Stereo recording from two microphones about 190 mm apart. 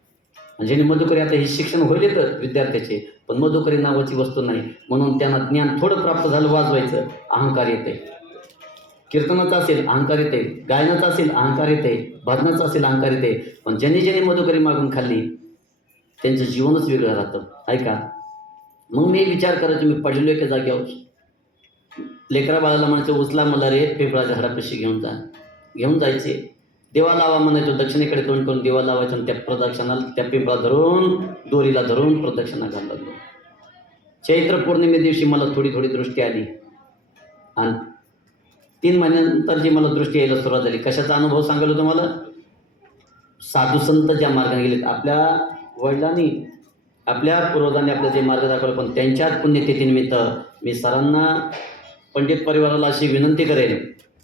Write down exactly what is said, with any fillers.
ज्याने मधुकरी, आता हे शिक्षण होईल तर विद्यार्थ्याचे, पण मधुकरी नावाची वस्तू नाही, म्हणून त्यांना ज्ञान थोडं प्राप्त झालं वाजवायचं, अहंकार येते. कीर्तनाचं असेल अहंकार येते, गायनाचं असेल अहंकार येते, भजनाचं असेल अहंकार येते. पण ज्यांनी ज्यांनी मधुकरी मागून खाल्ली त्यांचं जीवनच वेगळं राहतं. ऐका, मग मी विचार करायचो, मी पडलेलो एका जागेवर, लेकरा बाळाला म्हणायचं उचला मला रे पिंपळाच्या झाडापाशी घेऊन जा, घेऊन जायचे. देवा लावा म्हणायचो, दक्षिणेकडे तोंड करून देवा लावायचं आणि त्या प्रदक्षिणाला त्या पिंपळा धरून दोरीला धरून प्रदक्षिणा घालू लागलो. चैत्र पौर्णिमे दिवशी मला थोडी थोडी दृष्टी आली आणि तीन महिन्यानंतर जी मला दृष्टी यायला सुरुवात झाली. कशाचा अनुभव सांगायला तुम्हाला? साधू संत ज्या मार्गाने गेलेत, आपल्या वडिलांनी आपल्या पूर्वजांनी आपलं जे मार्ग दाखवलं, पण त्यांच्याच पुण्यतिथीनिमित्त मी सरांना पंडित परिवाराला अशी विनंती करेन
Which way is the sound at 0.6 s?
35° left (ahead or behind).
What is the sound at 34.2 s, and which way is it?
A man's voice, 40° left (ahead or behind).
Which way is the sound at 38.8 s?
35° left (ahead or behind).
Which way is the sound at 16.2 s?
40° left (ahead or behind).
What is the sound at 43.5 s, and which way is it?
A man's voice, 35° left (ahead or behind).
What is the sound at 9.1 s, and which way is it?
A man's voice, 40° left (ahead or behind).